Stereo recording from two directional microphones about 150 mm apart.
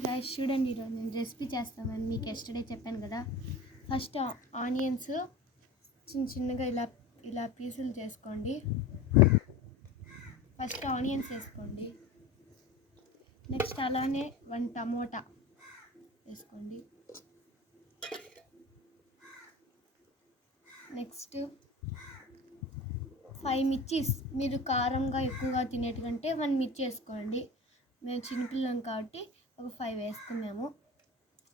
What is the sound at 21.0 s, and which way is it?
A woman's voice, 45° left (ahead or behind).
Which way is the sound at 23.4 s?
45° left (ahead or behind).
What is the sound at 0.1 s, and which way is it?
A woman's voice, 40° left (ahead or behind).